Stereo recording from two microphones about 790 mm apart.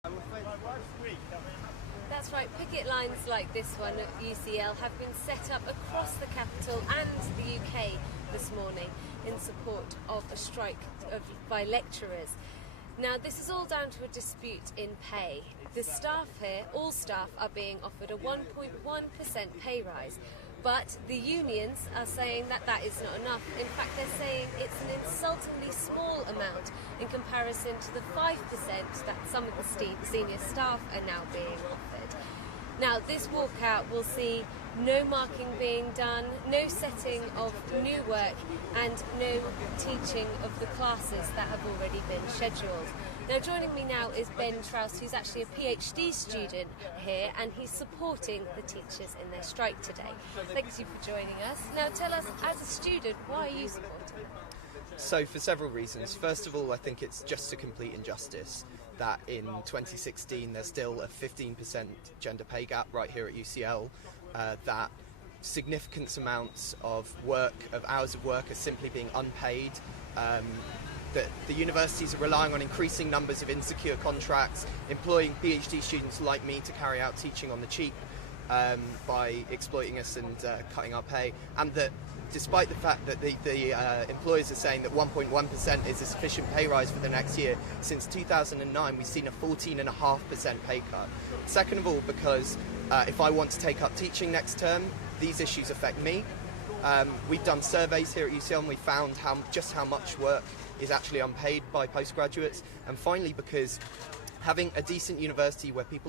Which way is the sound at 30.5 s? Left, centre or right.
Right.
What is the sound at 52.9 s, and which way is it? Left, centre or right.
Speech, right.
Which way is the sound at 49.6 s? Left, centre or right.
Right.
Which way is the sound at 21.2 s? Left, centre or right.
Right.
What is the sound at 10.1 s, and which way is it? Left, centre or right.
A woman's voice, right.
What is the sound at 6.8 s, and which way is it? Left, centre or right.
A woman's voice, right.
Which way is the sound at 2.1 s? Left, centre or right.
Right.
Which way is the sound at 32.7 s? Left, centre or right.
Right.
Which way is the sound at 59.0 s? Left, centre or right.
Right.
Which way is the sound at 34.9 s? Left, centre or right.
Right.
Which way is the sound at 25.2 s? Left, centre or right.
Right.